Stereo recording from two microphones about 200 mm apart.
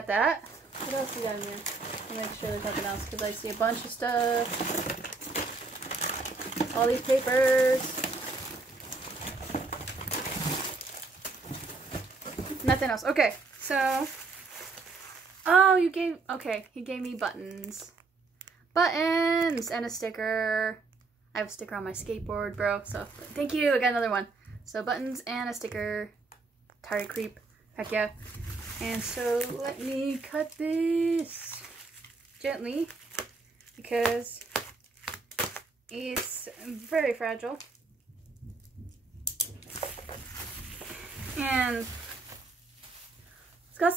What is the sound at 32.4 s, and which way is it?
Speech, 5° right (ahead or behind).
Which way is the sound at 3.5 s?
10° left (ahead or behind).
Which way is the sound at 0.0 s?
5° right (ahead or behind).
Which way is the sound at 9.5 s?
30° left (ahead or behind).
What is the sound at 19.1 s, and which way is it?
Speech, 15° left (ahead or behind).